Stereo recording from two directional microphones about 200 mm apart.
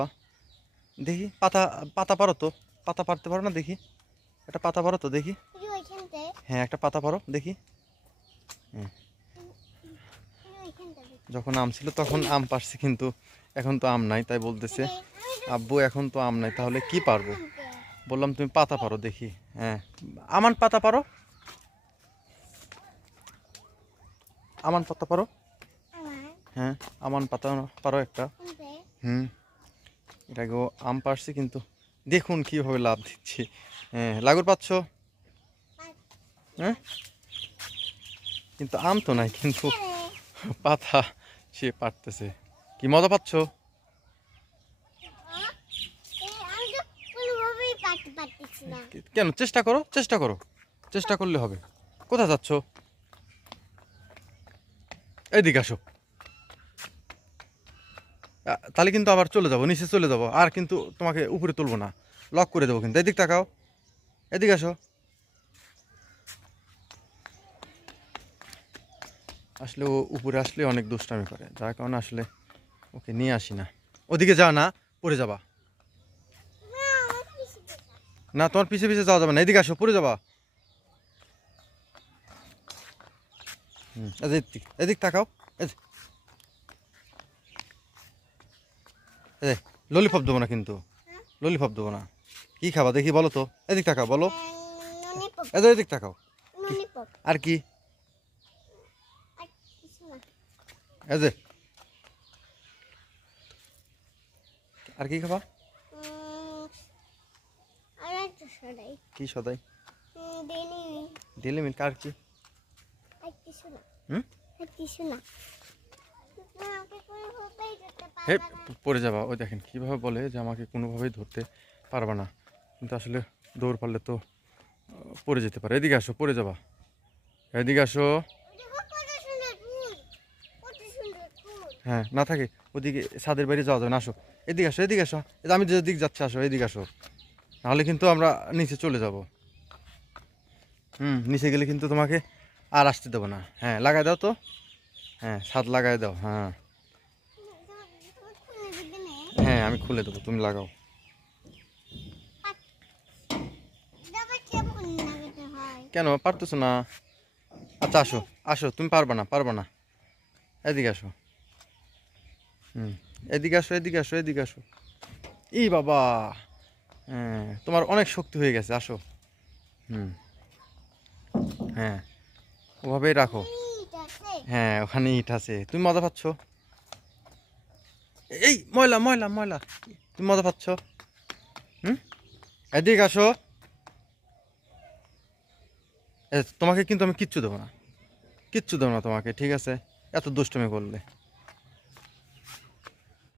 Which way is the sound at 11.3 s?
5° left (ahead or behind).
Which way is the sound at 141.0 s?
5° left (ahead or behind).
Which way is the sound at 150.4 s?
5° left (ahead or behind).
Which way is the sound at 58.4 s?
5° left (ahead or behind).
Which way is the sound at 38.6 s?
Centre (ahead or behind).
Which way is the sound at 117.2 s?
25° left (ahead or behind).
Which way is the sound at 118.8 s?
Centre (ahead or behind).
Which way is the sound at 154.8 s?
30° left (ahead or behind).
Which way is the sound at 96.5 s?
30° left (ahead or behind).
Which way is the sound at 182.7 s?
5° left (ahead or behind).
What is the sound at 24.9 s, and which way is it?
Speech, 15° left (ahead or behind).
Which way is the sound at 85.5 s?
10° right (ahead or behind).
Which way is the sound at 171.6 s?
5° left (ahead or behind).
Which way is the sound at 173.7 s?
15° left (ahead or behind).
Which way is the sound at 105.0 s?
Centre (ahead or behind).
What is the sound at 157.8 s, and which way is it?
Speech, 5° left (ahead or behind).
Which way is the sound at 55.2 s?
Centre (ahead or behind).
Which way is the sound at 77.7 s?
10° right (ahead or behind).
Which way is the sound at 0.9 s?
5° left (ahead or behind).